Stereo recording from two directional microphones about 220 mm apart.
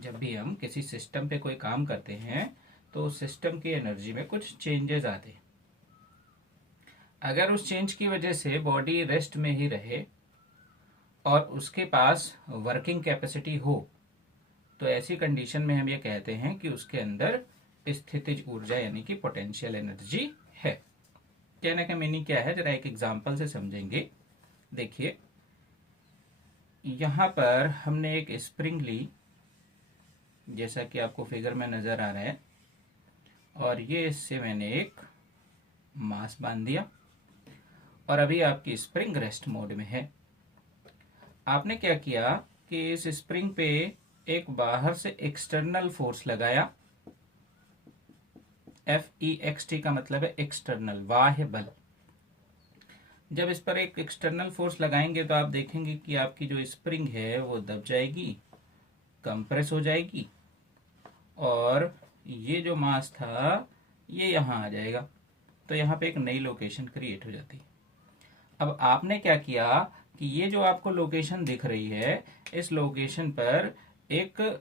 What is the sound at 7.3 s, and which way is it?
Speech, 45° right (ahead or behind).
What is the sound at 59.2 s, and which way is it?
Speech, 40° right (ahead or behind).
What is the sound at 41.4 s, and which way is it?
Speech, 40° right (ahead or behind).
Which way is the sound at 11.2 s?
45° right (ahead or behind).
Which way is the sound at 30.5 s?
40° right (ahead or behind).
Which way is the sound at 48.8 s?
40° right (ahead or behind).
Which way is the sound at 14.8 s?
45° right (ahead or behind).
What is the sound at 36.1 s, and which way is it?
Speech, 40° right (ahead or behind).